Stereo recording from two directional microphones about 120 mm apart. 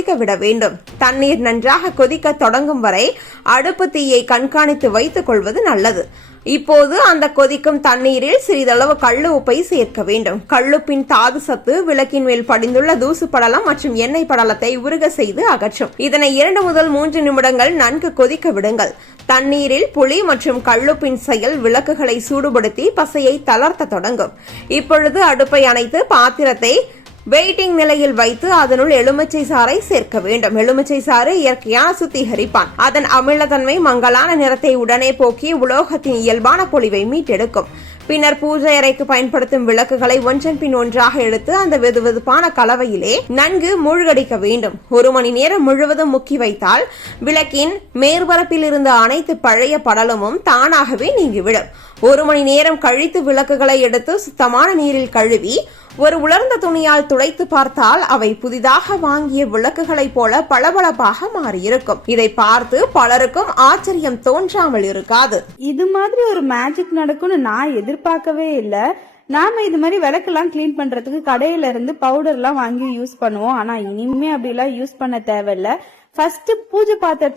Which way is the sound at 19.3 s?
25° left (ahead or behind).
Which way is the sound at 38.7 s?
25° left (ahead or behind).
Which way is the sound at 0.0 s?
20° left (ahead or behind).